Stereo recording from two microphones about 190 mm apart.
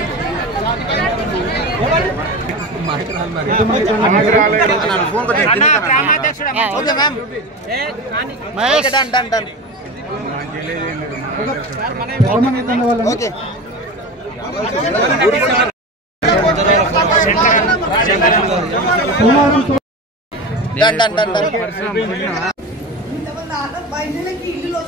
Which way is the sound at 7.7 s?
55° right (ahead or behind).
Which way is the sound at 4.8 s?
5° left (ahead or behind).